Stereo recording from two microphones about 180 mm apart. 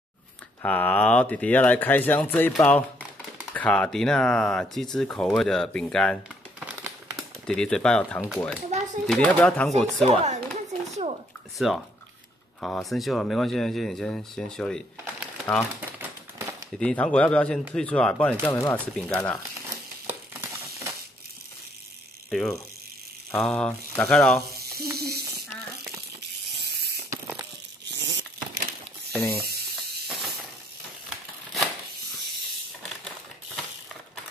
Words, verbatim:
好，弟弟要来开箱这一包卡迪娜鸡汁口味的饼干。弟弟嘴巴有糖果哎，弟弟要不要糖果吃完？你看生锈了。是哦，好，好生锈了，没关系，没关系，你先先修理。好，弟弟糖果要不要先退出来？不然你这样没办法吃饼干啊。哎呦，好好好，打开了哦。好。给你。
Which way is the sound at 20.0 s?
15° right (ahead or behind).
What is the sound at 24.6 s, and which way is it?
Snake, 60° right (ahead or behind).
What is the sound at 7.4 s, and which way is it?
Speech, 5° left (ahead or behind).